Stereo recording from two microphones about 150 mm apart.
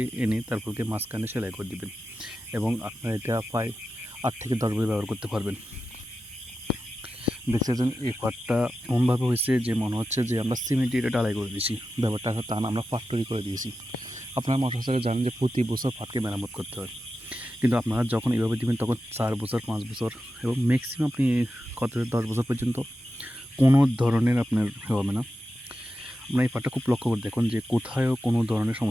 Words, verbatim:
এনে তারপরকে মাঝখানে সেলাই করে দিবেন এবং আপনারা এটা প্রায় আট থেকে দশ বছর ব্যবহার করতে পারবেন। দেখছেন এই পাটটা এমনভাবে হয়েছে যে মনে হচ্ছে যে আমরা সিমেন্ট এটা ডালাই করে দিয়েছি, ব্যাপারটা তা না, আমরা পাট তৈরি করে দিয়েছি। আপনারা মোটর সাইকেল জানেন যে প্রতি বছর পাটকে মেরামত করতে হয়, কিন্তু আপনারা যখন এইভাবে দেবেন তখন চার বছর পাঁচ বছর এবং ম্যাক্সিমাম আপনি কত দশ বছর পর্যন্ত কোনো ধরনের আপনার হবে না। আপনার এই পাটটা খুব লক্ষ্য করে দেখুন যে কোথায়ও কোনো ধরনের সমস্যা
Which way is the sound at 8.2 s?
10° right (ahead or behind).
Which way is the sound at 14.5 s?
35° right (ahead or behind).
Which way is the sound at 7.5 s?
25° right (ahead or behind).